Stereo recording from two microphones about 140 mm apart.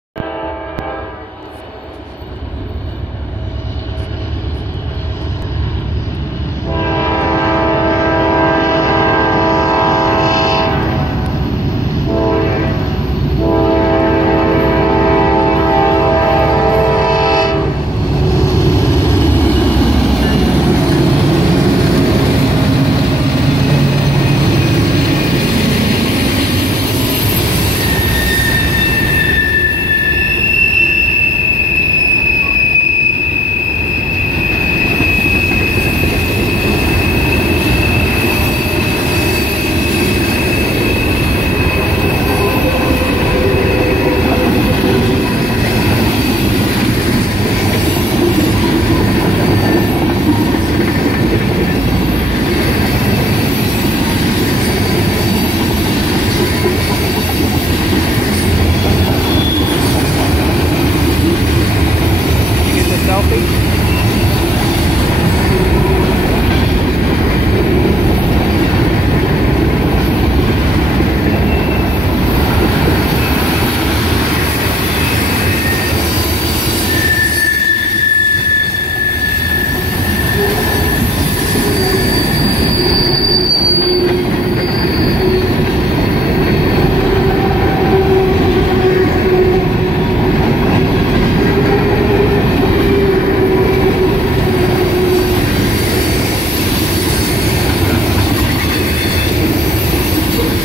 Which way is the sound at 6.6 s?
20° left (ahead or behind).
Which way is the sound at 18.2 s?
20° left (ahead or behind).